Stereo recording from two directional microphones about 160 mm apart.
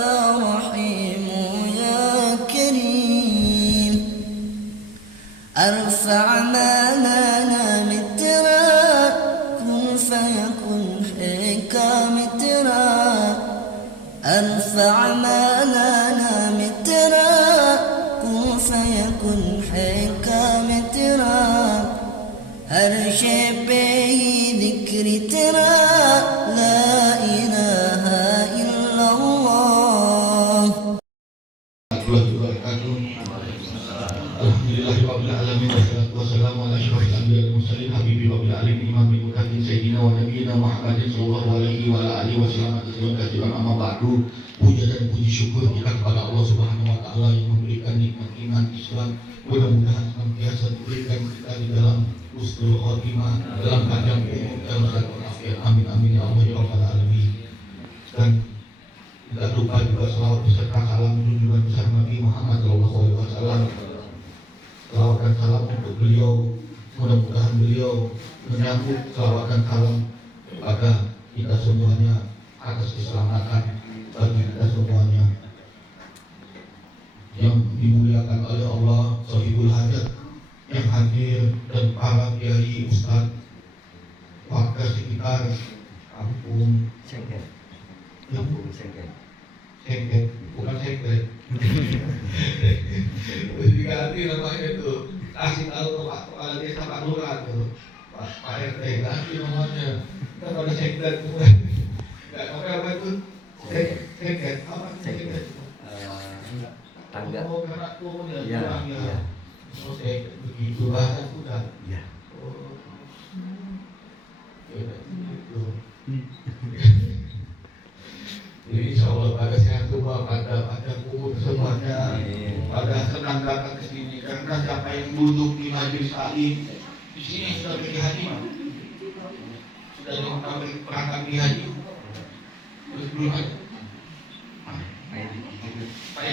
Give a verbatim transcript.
رحيم يا كريم أرفع ما لنا مترا كن فيكن حكام ترى أرفع ما لنا مترا كن فيكن حكام ترى हर शे पे ही जिक्र तेरा ला इलाहा इल्लल्लाह Alhamdulillahi rabbil alamin wassalatu wassalamu ala asyrafil anbiya'i wal mursalin habibi wa bil alim imamil muttaqin sayyidina wa nabiyyina Muhammadin sallallahu alaihi wa ala alihi wasallam tasliman katsiran amma ba'du. Puja dan puji syukur kita kepada Allah Subhanahu wa taala yang memberikan nikmat iman Islam. Mudah-mudahan senantiasa diberikan kita di dalam husnul khotimah, dalam keadaan umur dalam keadaan walafiat. Amin amin ya Allah ya rabbal alamin. Dan tidak lupa juga selawat beserta salam junjungan besar Nabi Muhammad sallallahu alaihi wasallam. Selawat dan salam untuk beliau. Mudah-mudahan beliau menyambut selawat dan salam kepada kita semuanya atas keselamatan bagi kita semuanya yang dimuliakan oleh Allah, sahibul hajat yang hadir, dan para kiai, ustaz, warga sekitar kampung Sengket, kampung Sengket, Sengket, bukan Sengket, diganti namanya itu, kasih tahu ke Pak Kepala Desa Pak Lurah tuh, Pak Pak R T ganti namanya, kita pada Sengket, nggak tahu apa itu, Sengket, apa Sengket? Tangga. Oh, karena turun ya, ya, ya. Oh, saya begitu bahasa sudah. Ya. Oh. Ya, begitu. Jadi insya Allah pada sehat semua, pada pada umur semuanya, pada senang datang ke sini. Karena siapa yang duduk di majelis taklim di sini sudah pergi haji, sudah pernah berangkat di haji, terus belum ada.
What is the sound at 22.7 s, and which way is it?
Music, 55° right (ahead or behind).